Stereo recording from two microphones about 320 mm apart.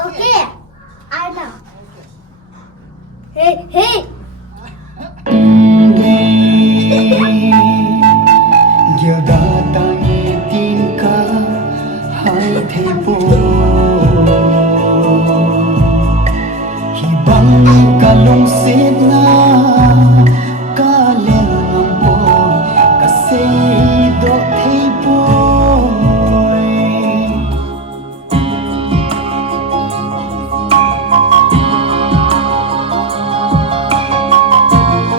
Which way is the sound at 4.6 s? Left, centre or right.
Right.